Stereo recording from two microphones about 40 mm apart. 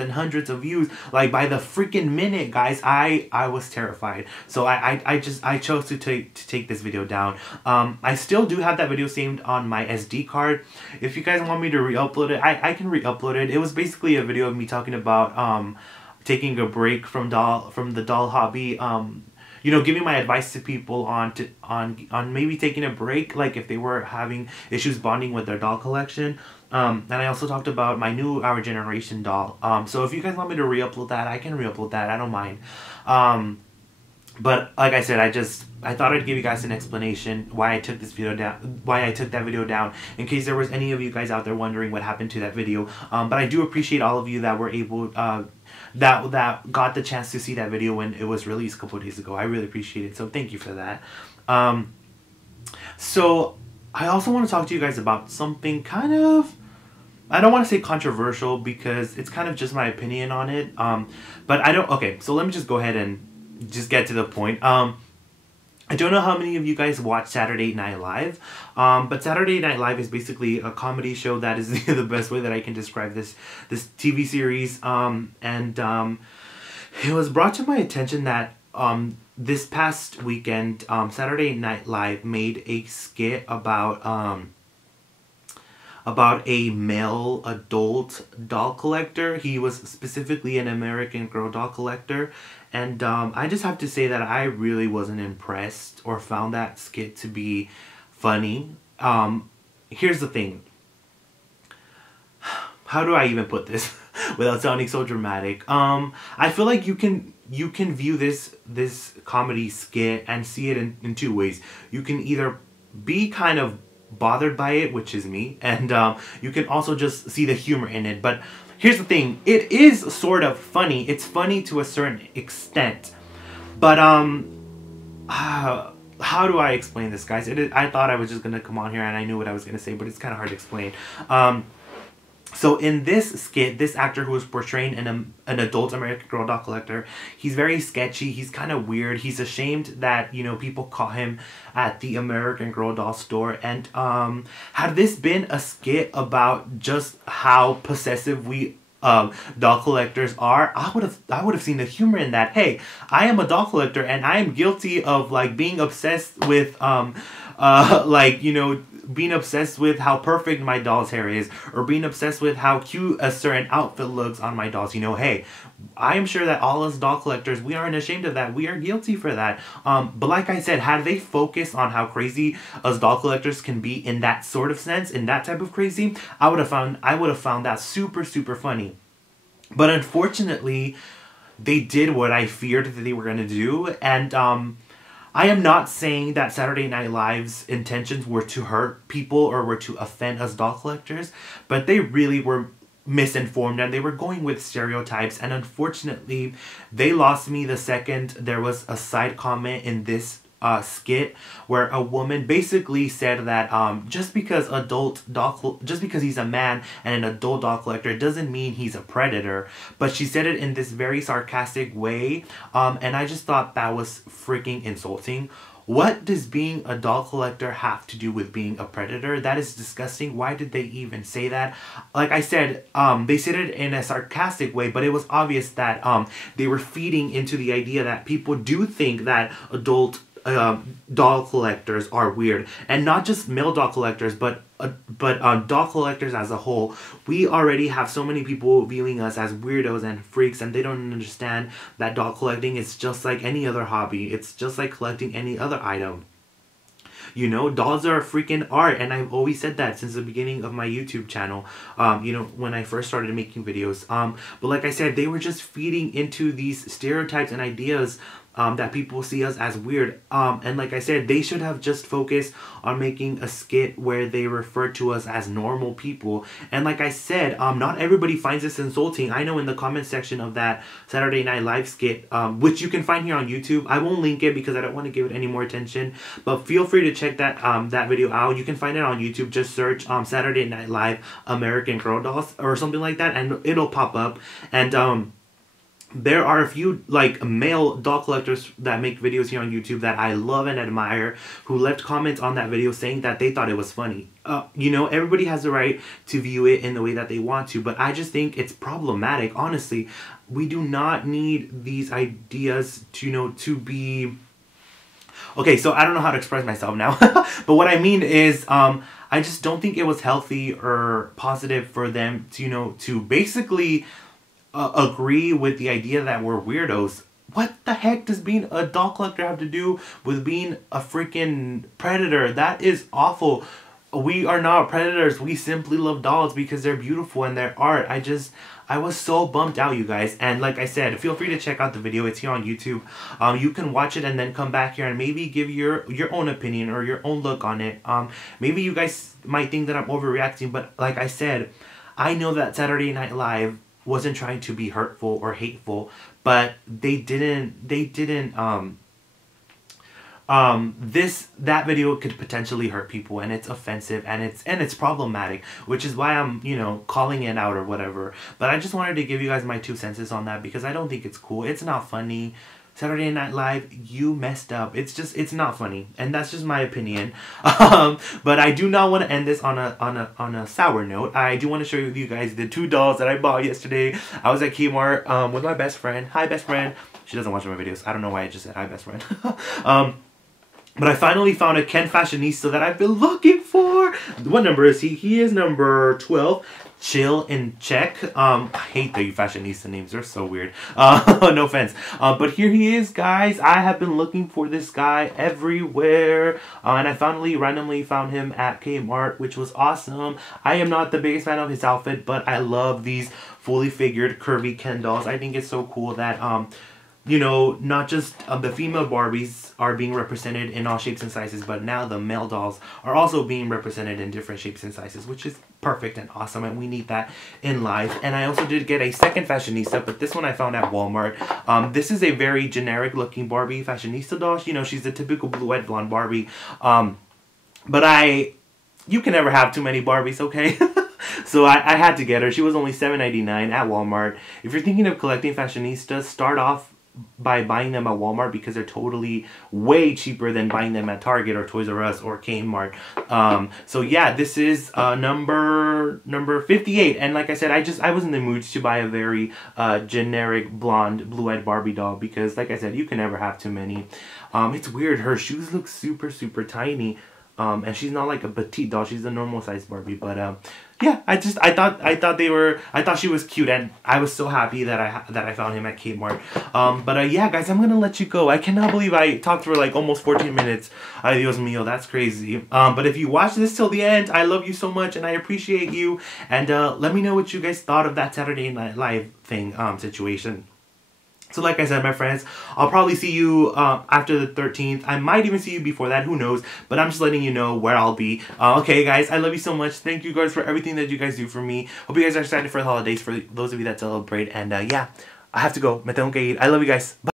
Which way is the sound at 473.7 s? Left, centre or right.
Centre.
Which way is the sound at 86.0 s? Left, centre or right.
Centre.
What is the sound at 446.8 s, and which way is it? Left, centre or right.
Speech, centre.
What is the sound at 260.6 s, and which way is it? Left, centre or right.
Speech, centre.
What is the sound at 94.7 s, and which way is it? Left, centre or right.
Speech, centre.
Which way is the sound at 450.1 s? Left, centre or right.
Centre.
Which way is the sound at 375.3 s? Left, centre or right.
Centre.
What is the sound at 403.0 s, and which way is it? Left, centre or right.
Speech, centre.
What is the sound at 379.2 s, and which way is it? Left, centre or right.
Speech, centre.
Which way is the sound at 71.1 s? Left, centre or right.
Centre.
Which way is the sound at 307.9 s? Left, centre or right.
Centre.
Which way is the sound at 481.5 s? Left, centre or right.
Centre.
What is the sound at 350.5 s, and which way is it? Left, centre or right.
Speech, centre.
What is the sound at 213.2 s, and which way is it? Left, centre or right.
Speech, centre.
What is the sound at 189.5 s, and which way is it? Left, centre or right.
Speech, centre.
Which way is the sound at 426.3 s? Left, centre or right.
Centre.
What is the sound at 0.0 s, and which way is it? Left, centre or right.
Speech, centre.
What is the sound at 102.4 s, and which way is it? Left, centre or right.
Speech, centre.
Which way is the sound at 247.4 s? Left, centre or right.
Centre.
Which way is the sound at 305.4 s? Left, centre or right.
Centre.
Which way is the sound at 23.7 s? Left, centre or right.
Centre.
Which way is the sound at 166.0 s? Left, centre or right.
Centre.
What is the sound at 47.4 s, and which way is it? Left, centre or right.
Speech, centre.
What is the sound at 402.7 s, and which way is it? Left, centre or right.
Speech, centre.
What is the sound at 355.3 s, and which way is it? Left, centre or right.
Speech, centre.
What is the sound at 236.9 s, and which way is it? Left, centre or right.
Speech, centre.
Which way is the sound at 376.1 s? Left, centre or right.
Centre.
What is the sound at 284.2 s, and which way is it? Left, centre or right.
Speech, centre.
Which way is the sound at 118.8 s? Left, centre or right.
Centre.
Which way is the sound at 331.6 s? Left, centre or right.
Centre.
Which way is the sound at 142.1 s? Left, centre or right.
Centre.